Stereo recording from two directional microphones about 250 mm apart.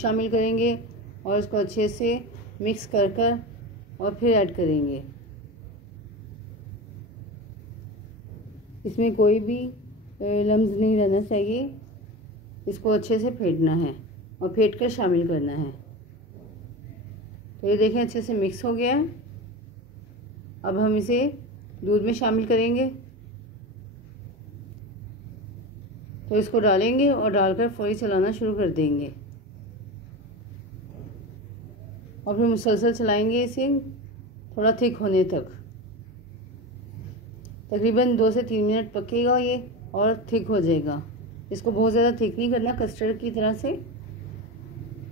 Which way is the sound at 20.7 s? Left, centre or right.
Left.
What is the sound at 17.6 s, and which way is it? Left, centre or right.
A woman's voice, left.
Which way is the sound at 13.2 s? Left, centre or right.
Left.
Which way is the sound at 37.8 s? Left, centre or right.
Left.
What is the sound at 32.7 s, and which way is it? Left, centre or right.
A woman's voice, left.